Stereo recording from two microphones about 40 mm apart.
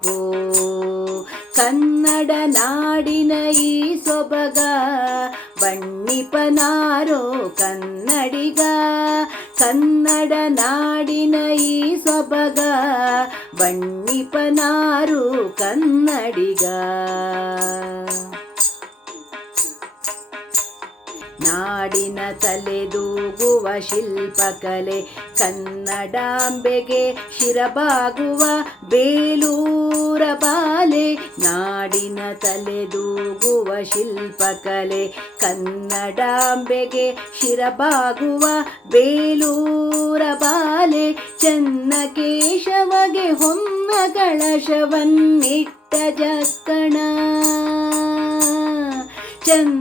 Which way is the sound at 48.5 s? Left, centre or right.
Left.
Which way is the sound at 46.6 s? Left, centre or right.
Left.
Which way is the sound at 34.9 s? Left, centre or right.
Centre.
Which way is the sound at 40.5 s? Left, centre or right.
Left.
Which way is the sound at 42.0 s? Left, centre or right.
Left.